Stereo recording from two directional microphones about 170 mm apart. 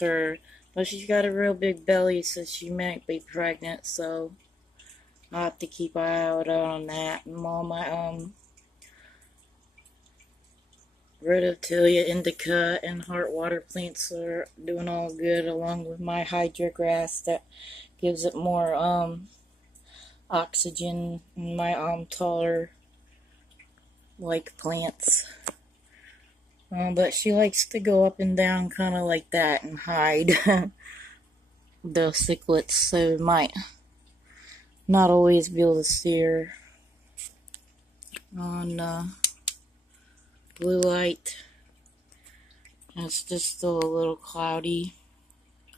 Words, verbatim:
third. But she's got a real big belly, so she might be pregnant, so I'll have to keep an eye out on that. And all my, um, Rhodiotilia indica and heartwater plants are doing all good, along with my hydra grass that gives it more, um, oxygen, and my, um, taller, like, plants. Um, but she likes to go up and down kind of like that and hide the cichlids, so might not always be able to see her on uh, blue light. It's just still a little cloudy.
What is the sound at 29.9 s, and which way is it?
Speech, 50° right (ahead or behind).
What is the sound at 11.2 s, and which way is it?
Speech, centre (ahead or behind).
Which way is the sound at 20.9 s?
5° right (ahead or behind).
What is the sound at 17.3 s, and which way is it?
Speech, 30° left (ahead or behind).